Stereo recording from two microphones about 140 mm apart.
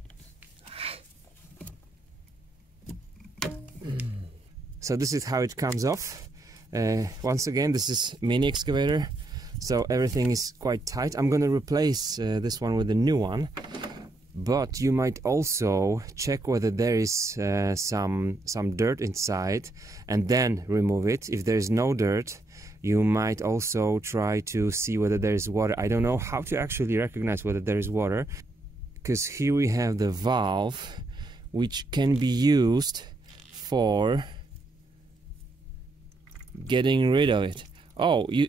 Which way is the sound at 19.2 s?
25° right (ahead or behind).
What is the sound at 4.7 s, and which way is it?
Speech, 20° right (ahead or behind).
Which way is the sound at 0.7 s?
45° right (ahead or behind).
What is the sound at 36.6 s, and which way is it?
Speech, 35° right (ahead or behind).